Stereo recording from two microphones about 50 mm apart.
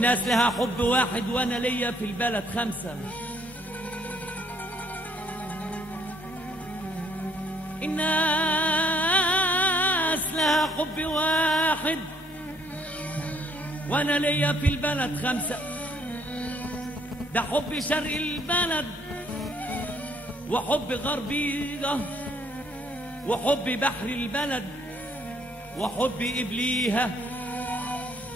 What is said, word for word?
ناس لها حب واحد وانا ليا في البلد خمسة. الناس لها حب واحد وانا ليا في البلد خمسة. ده حب شرق البلد وحب غربية وحب بحر البلد وحب قبليها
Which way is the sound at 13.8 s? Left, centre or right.
Left.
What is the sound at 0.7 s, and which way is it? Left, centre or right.
Music, left.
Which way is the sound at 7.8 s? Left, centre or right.
Left.